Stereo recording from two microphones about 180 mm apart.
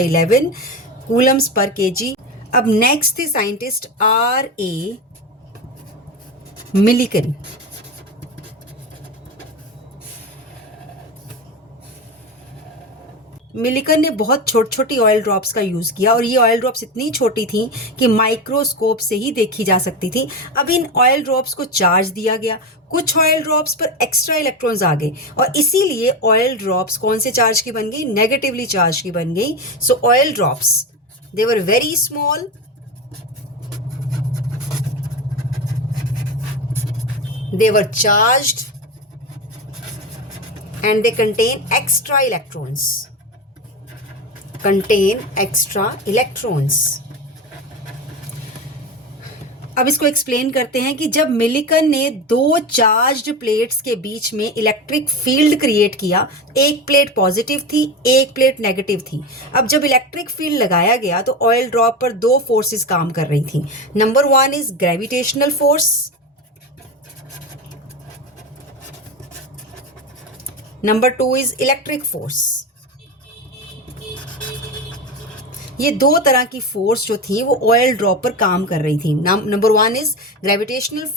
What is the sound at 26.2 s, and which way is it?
Speech, 55° left (ahead or behind).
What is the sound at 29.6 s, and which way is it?
Speech, 50° left (ahead or behind).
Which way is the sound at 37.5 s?
45° left (ahead or behind).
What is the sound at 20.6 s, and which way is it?
Speech, 55° left (ahead or behind).